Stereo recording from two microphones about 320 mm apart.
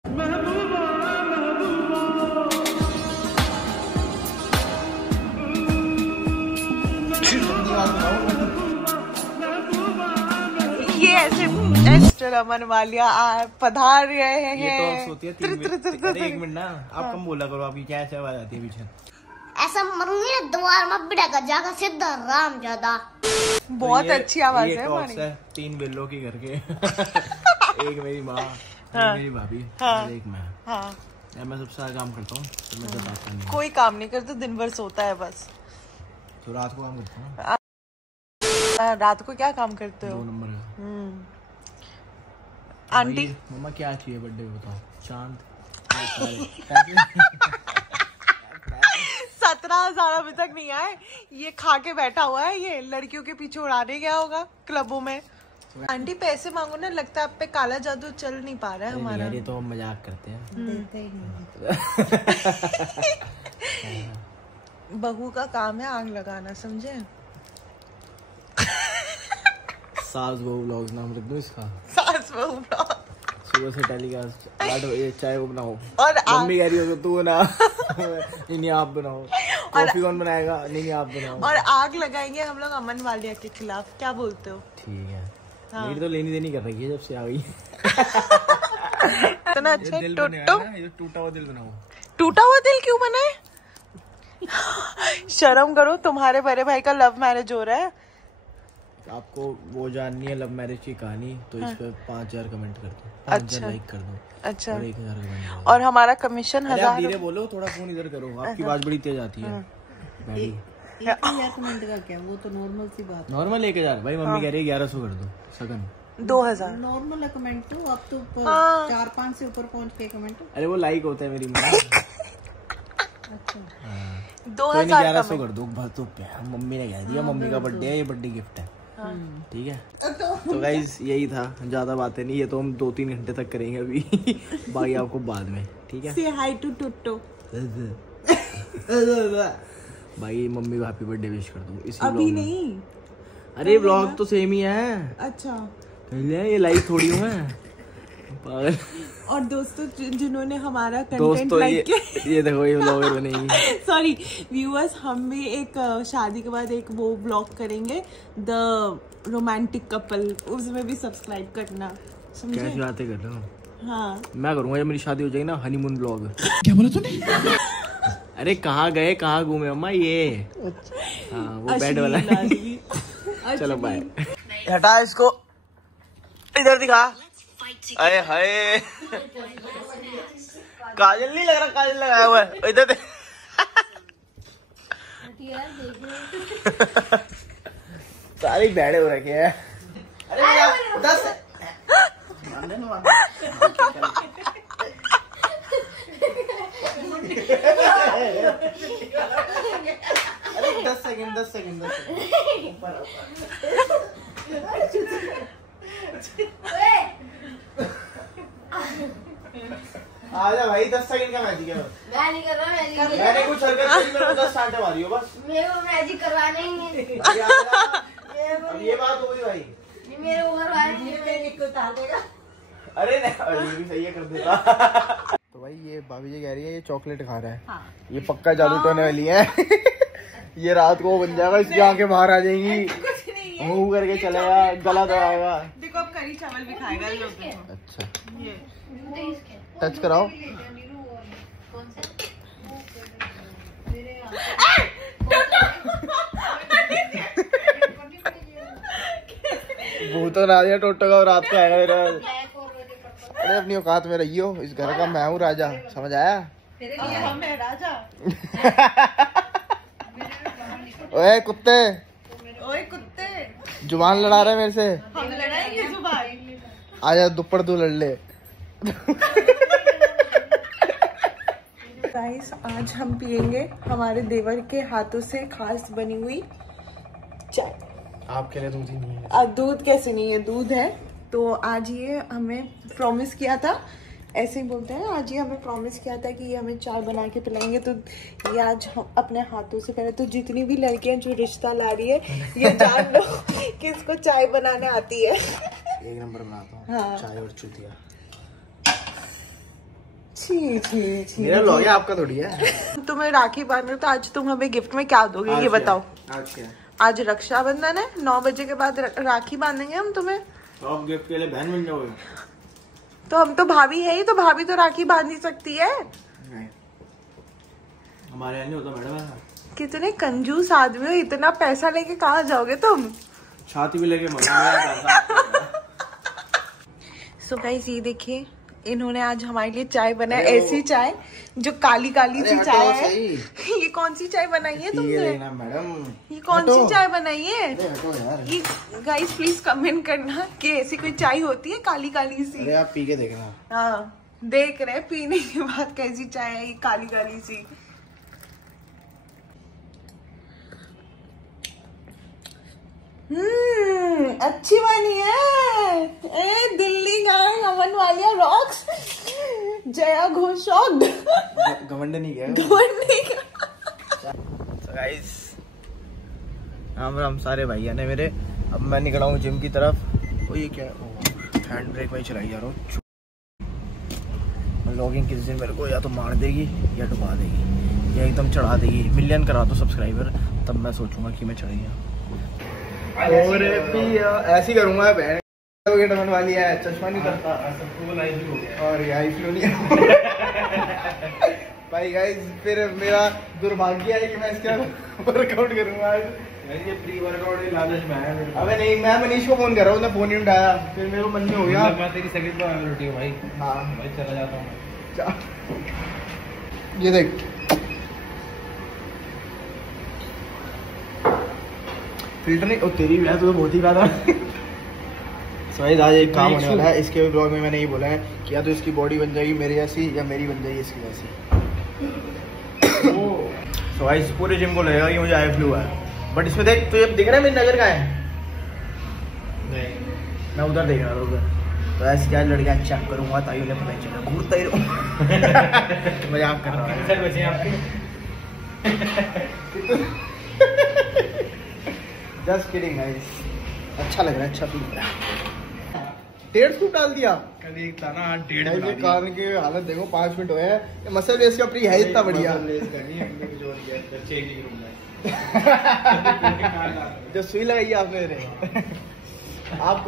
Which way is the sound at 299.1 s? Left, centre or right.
Centre.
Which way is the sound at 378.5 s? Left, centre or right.
Centre.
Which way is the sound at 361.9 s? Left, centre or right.
Centre.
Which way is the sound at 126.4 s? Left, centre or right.
Centre.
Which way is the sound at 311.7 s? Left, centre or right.
Centre.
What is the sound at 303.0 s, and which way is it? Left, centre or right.
A woman's voice, centre.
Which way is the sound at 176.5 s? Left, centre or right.
Centre.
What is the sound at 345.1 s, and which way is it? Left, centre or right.
A woman's voice, centre.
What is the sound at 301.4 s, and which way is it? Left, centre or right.
A woman's voice, centre.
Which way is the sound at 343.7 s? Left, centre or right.
Centre.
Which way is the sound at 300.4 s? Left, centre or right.
Centre.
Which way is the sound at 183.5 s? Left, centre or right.
Centre.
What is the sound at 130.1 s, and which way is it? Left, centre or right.
Speech, centre.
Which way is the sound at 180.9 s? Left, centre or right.
Centre.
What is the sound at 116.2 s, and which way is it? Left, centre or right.
Speech, centre.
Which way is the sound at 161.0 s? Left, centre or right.
Centre.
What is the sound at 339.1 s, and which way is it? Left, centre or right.
A woman's voice, centre.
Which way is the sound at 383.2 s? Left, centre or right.
Centre.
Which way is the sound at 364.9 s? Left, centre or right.
Centre.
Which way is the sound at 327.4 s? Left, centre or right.
Centre.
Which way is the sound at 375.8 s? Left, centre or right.
Centre.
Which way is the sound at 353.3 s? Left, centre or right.
Centre.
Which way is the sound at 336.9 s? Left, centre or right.
Centre.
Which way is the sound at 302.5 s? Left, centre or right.
Left.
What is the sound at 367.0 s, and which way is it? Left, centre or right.
A woman's voice, centre.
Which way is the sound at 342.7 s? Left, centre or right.
Left.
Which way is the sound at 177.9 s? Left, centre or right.
Centre.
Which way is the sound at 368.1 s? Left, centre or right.
Centre.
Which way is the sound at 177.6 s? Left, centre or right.
Right.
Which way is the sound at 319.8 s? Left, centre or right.
Centre.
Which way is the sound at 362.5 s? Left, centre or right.
Centre.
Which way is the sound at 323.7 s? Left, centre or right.
Centre.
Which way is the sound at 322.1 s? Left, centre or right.
Centre.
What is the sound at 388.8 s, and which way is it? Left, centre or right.
Speech, centre.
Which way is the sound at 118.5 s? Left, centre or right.
Centre.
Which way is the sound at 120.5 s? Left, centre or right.
Centre.